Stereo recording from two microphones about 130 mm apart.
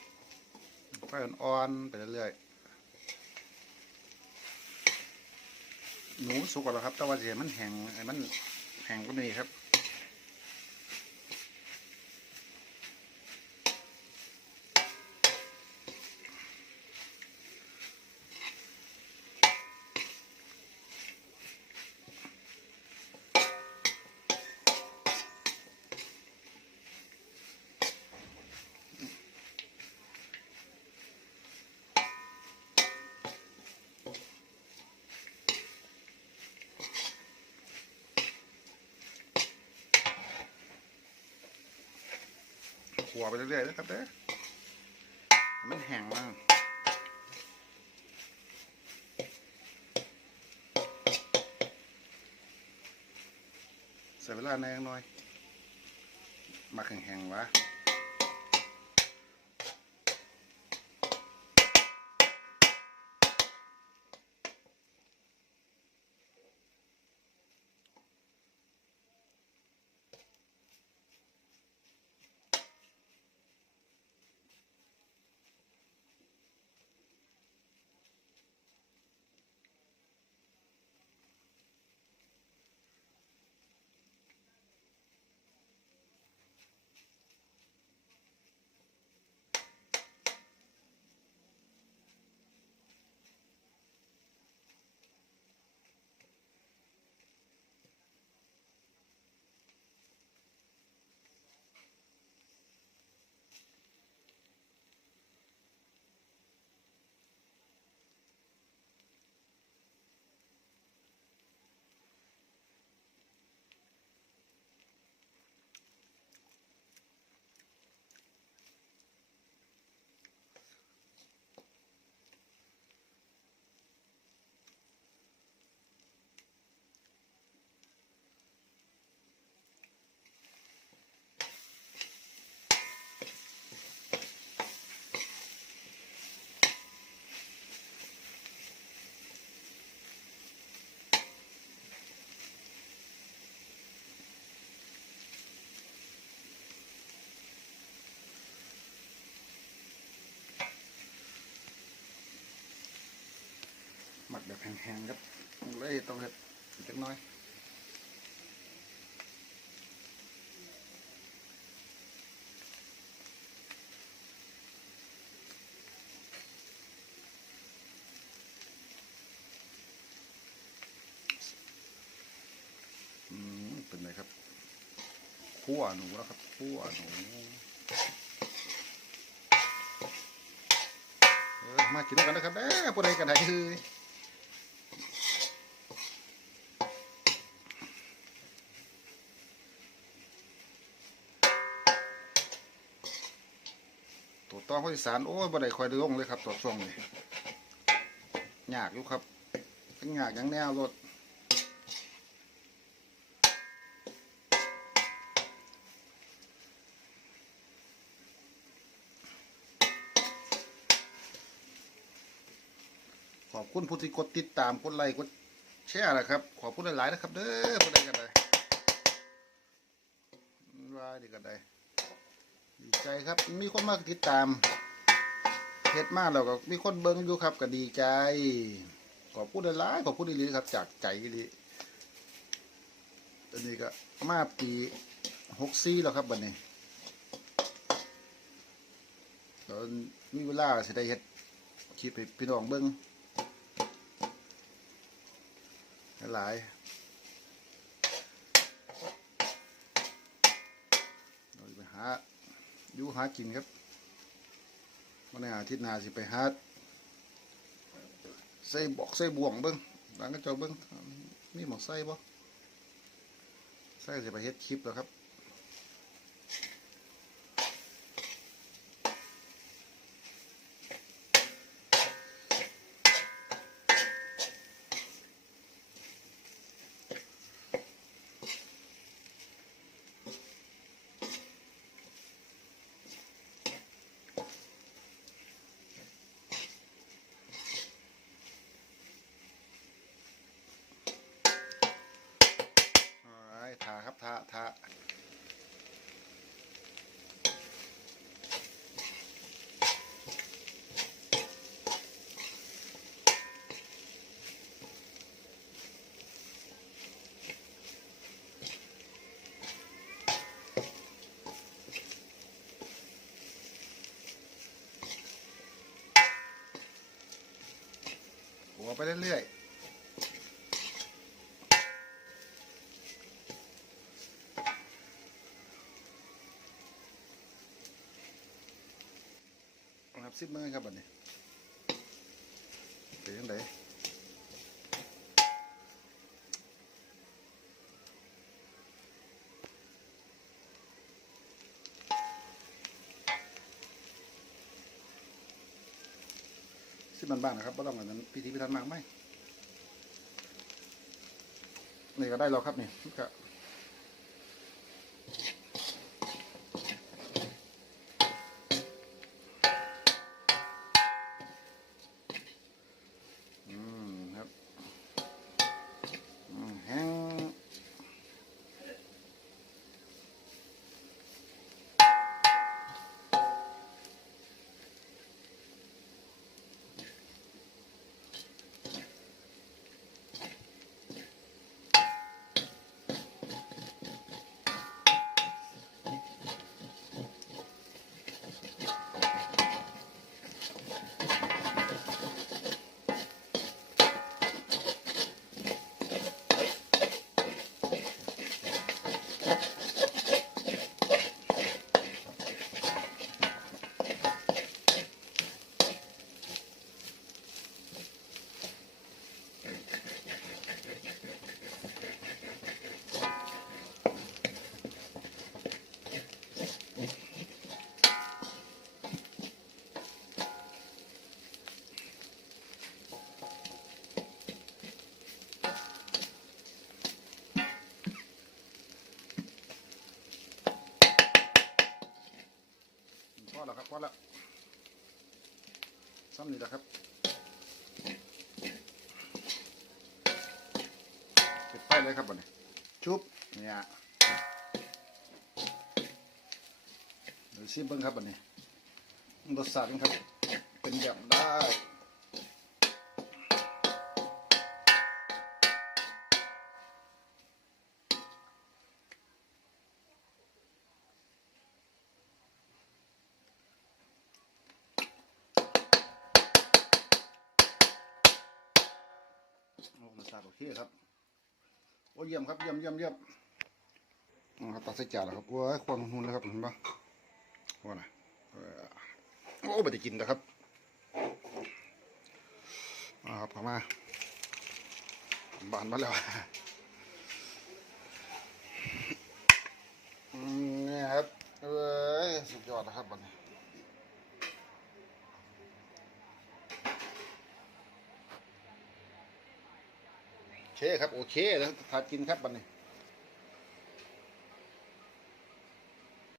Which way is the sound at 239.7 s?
40° left (ahead or behind).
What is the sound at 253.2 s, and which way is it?
Speech, 30° left (ahead or behind).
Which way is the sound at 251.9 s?
30° left (ahead or behind).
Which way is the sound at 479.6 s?
15° left (ahead or behind).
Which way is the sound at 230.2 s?
35° left (ahead or behind).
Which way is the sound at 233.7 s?
30° left (ahead or behind).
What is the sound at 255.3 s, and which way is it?
Speech, 35° left (ahead or behind).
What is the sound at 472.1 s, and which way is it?
Speech, 35° left (ahead or behind).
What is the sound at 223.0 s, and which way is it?
Speech, 30° left (ahead or behind).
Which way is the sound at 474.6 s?
5° left (ahead or behind).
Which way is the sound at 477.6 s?
15° left (ahead or behind).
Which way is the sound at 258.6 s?
35° left (ahead or behind).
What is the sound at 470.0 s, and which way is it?
Speech, 45° left (ahead or behind).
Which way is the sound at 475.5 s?
20° left (ahead or behind).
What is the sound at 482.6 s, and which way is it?
Pig, 5° left (ahead or behind).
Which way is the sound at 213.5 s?
20° left (ahead or behind).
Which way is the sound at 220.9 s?
5° left (ahead or behind).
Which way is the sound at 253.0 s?
35° left (ahead or behind).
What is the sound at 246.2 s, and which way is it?
Speech, 30° left (ahead or behind).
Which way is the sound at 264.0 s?
30° left (ahead or behind).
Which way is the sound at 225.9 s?
25° left (ahead or behind).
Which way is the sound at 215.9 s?
5° left (ahead or behind).